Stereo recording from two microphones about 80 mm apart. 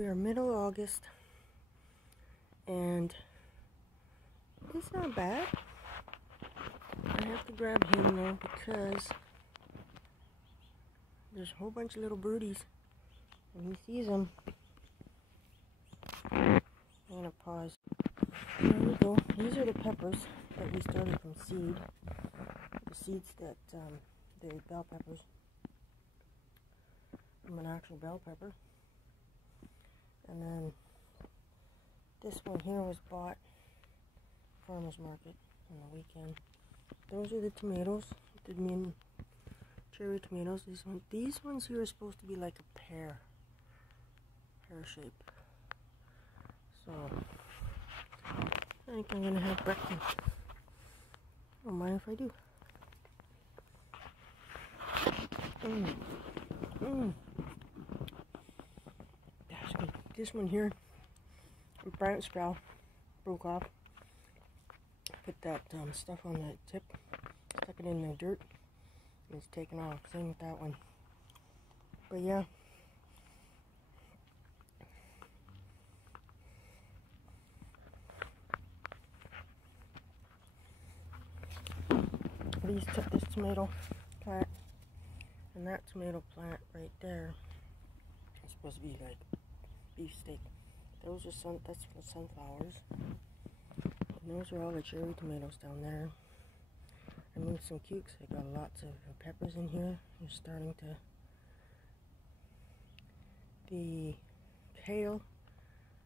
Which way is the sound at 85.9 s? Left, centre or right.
Centre.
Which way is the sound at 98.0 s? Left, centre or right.
Centre.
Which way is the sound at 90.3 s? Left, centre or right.
Left.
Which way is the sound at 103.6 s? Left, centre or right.
Left.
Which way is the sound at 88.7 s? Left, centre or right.
Left.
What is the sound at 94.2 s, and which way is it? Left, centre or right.
Speech, centre.